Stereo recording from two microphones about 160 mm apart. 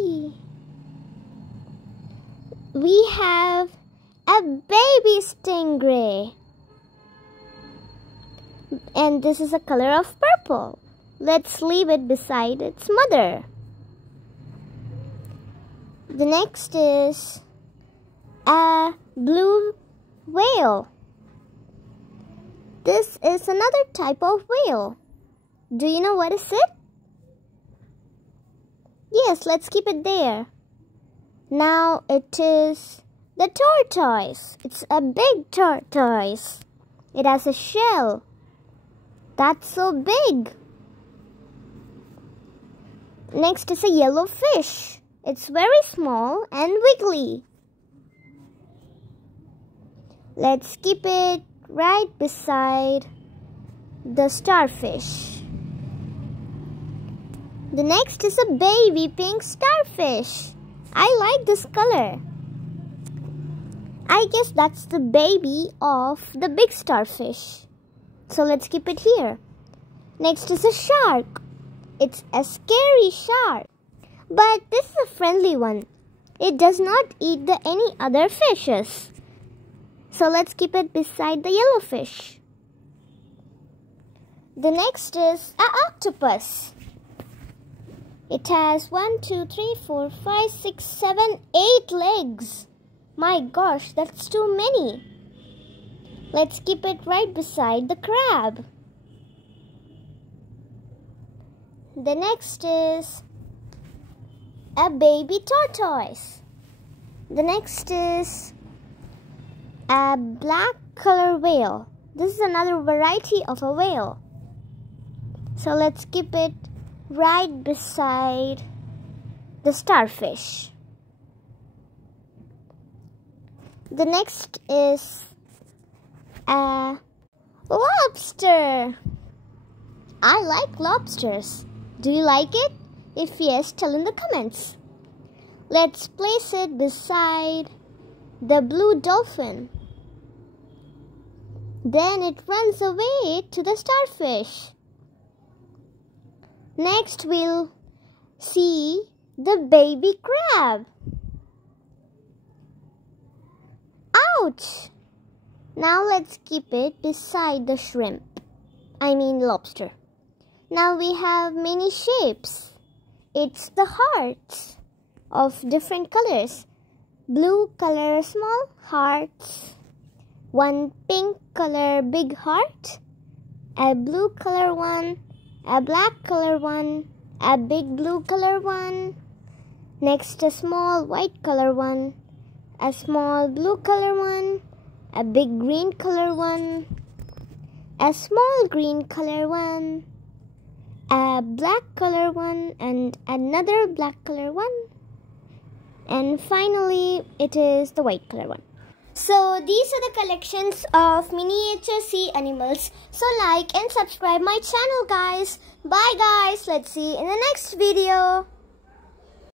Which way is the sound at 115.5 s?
15° left (ahead or behind).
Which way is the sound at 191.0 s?
30° left (ahead or behind).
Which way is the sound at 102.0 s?
25° left (ahead or behind).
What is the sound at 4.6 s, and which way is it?
A woman's voice, 15° left (ahead or behind).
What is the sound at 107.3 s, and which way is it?
A child's voice, 20° left (ahead or behind).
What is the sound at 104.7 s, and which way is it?
A child's voice, 25° left (ahead or behind).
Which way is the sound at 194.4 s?
20° left (ahead or behind).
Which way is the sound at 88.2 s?
25° left (ahead or behind).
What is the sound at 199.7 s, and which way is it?
A child's voice, 40° left (ahead or behind).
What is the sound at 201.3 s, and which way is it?
A child's voice, 35° left (ahead or behind).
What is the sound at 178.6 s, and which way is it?
Child singing, 15° left (ahead or behind).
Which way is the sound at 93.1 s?
25° left (ahead or behind).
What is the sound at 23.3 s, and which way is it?
Speech, 15° left (ahead or behind).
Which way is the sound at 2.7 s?
25° left (ahead or behind).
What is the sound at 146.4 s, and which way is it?
A child's voice, 30° left (ahead or behind).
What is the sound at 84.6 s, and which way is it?
A child's voice, 20° left (ahead or behind).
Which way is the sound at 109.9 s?
20° left (ahead or behind).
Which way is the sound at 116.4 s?
20° left (ahead or behind).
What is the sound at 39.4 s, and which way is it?
Speech, 15° left (ahead or behind).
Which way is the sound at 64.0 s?
15° left (ahead or behind).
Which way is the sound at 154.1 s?
20° left (ahead or behind).